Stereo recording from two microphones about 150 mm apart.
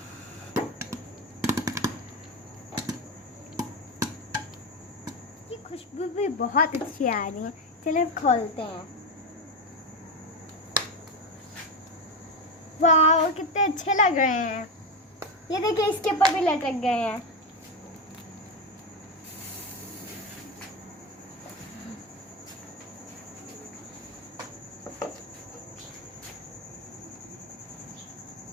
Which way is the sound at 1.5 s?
20° right (ahead or behind).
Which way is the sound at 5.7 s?
50° left (ahead or behind).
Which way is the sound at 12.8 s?
50° left (ahead or behind).